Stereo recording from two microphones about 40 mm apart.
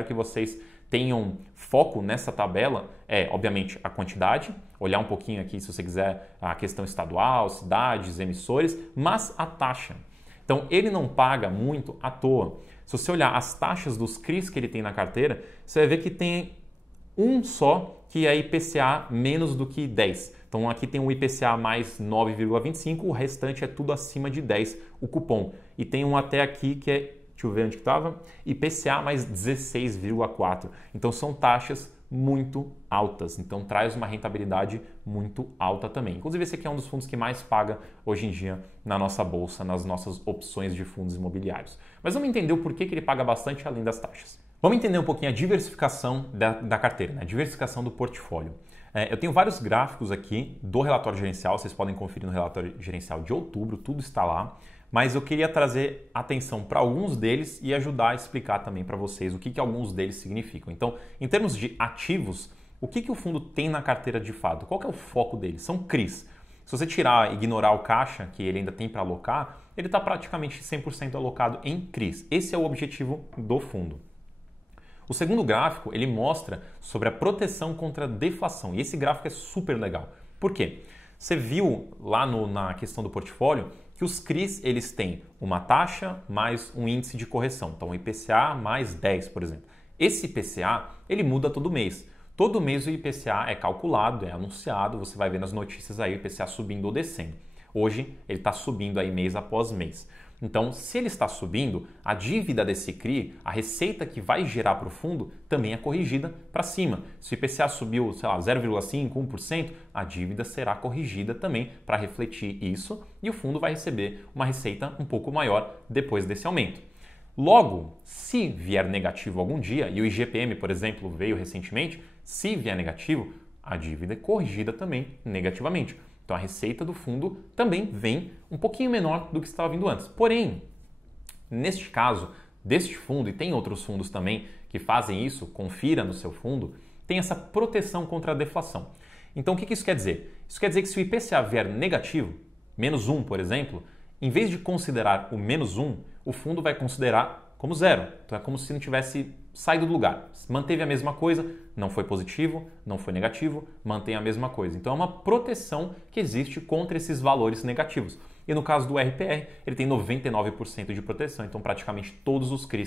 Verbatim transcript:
que vocês tenham foco nessa tabela é, obviamente, a quantidade, olhar um pouquinho aqui, se você quiser, a questão estadual, cidades, emissores, mas a taxa. Então, ele não paga muito à toa. Se você olhar as taxas dos C R Is que ele tem na carteira, você vai ver que tem um só que é I P C A menos do que dez. Então, aqui tem um I P C A mais nove vírgula vinte e cinco, o restante é tudo acima de dez, o cupom. E tem um até aqui que é, deixa eu ver onde que estava, I P C A mais dezesseis vírgula quatro. Então, são taxas muito altas. Então, traz uma rentabilidade muito alta também. Inclusive, esse aqui é um dos fundos que mais paga hoje em dia na nossa bolsa, nas nossas opções de fundos imobiliários. Mas vamos entender o porquê que ele paga bastante além das taxas. Vamos entender um pouquinho a diversificação da, da carteira, né? A diversificação do portfólio. É, eu tenho vários gráficos aqui do relatório gerencial, vocês podem conferir no relatório gerencial de outubro, tudo está lá. Mas eu queria trazer atenção para alguns deles e ajudar a explicar também para vocês o que, que alguns deles significam. Então, em termos de ativos, o que, que o fundo tem na carteira de fato? Qual que é o foco dele? São C R Is. Se você tirar, ignorar o caixa, que ele ainda tem para alocar, ele está praticamente cem por cento alocado em C R Is. Esse é o objetivo do fundo. O segundo gráfico, ele mostra sobre a proteção contra a deflação. E esse gráfico é super legal. Por quê? Você viu lá no, na questão do portfólio que os C R Is eles têm uma taxa mais um índice de correção. Então, o I P C A mais dez, por exemplo. Esse I P C A, ele muda todo mês. Todo mês o I P C A é calculado, é anunciado, você vai ver nas notícias aí o I P C A subindo ou descendo. Hoje, ele está subindo aí mês após mês. Então, se ele está subindo, a dívida desse C R I, a receita que vai gerar para o fundo, também é corrigida para cima. Se o I P C A subiu, sei lá, zero vírgula cinco, um por cento, a dívida será corrigida também para refletir isso e o fundo vai receber uma receita um pouco maior depois desse aumento. Logo, se vier negativo algum dia, e o I G P M, por exemplo, veio recentemente, se vier negativo, a dívida é corrigida também negativamente. Então, a receita do fundo também vem um pouquinho menor do que estava vindo antes. Porém, neste caso, deste fundo, e tem outros fundos também que fazem isso, confira no seu fundo, tem essa proteção contra a deflação. Então, o que isso quer dizer? Isso quer dizer que se o I P C A vier negativo, menos um, por exemplo, em vez de considerar o menos um, o fundo vai considerar como zero. Então, é como se não tivesse saído do lugar. Manteve a mesma coisa, não foi positivo, não foi negativo, mantém a mesma coisa. Então, é uma proteção que existe contra esses valores negativos. E no caso do R P R, ele tem noventa e nove por cento de proteção, então praticamente todos os C R Is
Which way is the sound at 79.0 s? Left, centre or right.
Right.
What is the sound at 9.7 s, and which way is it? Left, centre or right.
Speech, right.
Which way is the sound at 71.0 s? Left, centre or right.
Centre.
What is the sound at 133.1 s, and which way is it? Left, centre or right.
Speech, centre.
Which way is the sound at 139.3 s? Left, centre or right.
Centre.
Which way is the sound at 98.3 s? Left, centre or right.
Centre.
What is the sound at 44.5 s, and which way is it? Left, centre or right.
Speech, centre.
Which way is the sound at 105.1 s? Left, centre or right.
Centre.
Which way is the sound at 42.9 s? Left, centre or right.
Centre.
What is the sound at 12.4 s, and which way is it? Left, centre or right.
Speech, centre.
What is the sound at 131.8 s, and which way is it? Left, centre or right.
Speech, centre.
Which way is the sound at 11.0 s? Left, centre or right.
Centre.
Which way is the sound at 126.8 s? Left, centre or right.
Centre.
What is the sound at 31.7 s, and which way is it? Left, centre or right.
Speech, centre.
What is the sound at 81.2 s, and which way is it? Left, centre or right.
Speech, centre.